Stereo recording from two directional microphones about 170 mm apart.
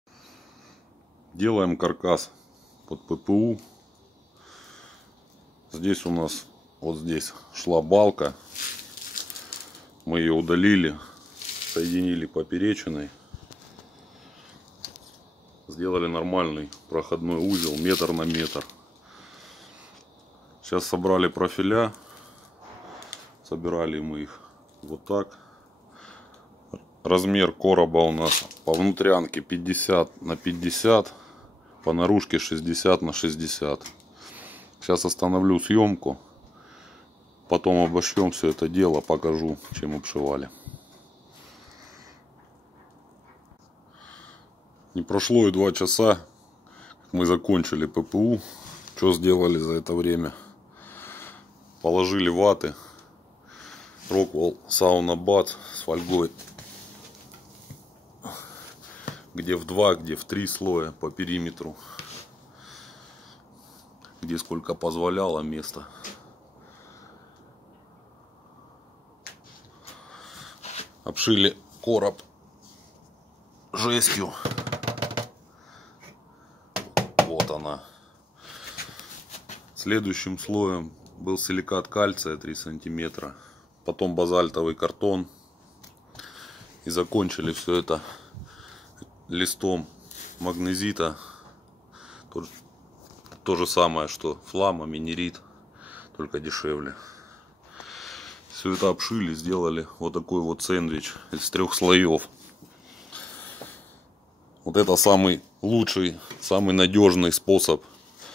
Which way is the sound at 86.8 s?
5° left (ahead or behind).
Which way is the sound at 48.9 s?
10° left (ahead or behind).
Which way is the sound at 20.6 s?
Centre (ahead or behind).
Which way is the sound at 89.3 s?
5° right (ahead or behind).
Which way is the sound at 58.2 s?
15° left (ahead or behind).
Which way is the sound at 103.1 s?
10° left (ahead or behind).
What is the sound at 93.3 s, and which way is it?
Speech, centre (ahead or behind).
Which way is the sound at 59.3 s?
10° left (ahead or behind).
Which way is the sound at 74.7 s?
30° right (ahead or behind).